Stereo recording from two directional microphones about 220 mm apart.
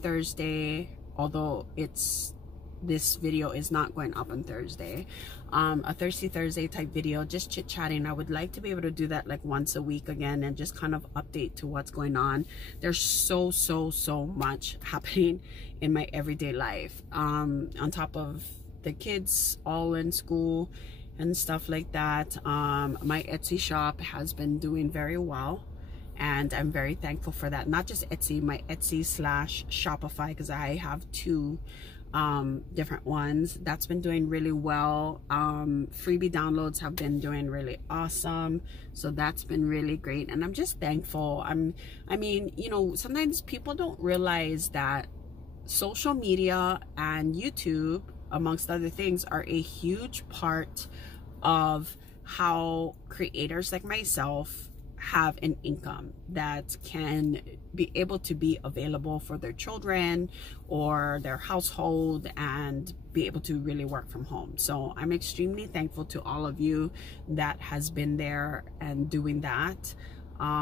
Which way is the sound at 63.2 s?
45° left (ahead or behind).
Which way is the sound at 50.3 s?
5° right (ahead or behind).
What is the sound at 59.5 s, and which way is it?
A woman's voice, 5° right (ahead or behind).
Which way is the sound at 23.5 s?
Centre (ahead or behind).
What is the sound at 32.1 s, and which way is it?
Speech, 5° right (ahead or behind).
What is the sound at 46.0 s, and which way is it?
A woman's voice, 10° right (ahead or behind).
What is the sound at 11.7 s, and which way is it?
Speech, centre (ahead or behind).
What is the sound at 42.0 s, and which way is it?
A woman's voice, 5° right (ahead or behind).